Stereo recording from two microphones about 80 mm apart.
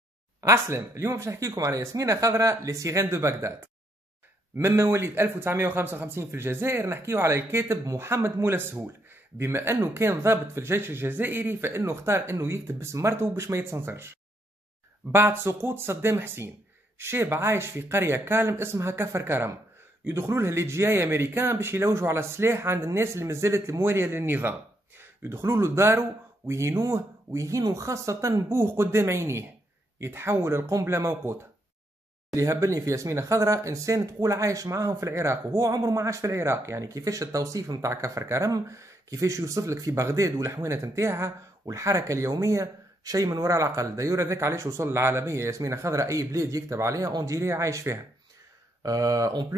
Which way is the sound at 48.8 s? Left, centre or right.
Right.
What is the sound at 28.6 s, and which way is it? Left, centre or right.
Speech, right.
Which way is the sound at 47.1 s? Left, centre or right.
Right.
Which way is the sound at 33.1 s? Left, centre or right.
Right.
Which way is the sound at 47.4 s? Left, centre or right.
Right.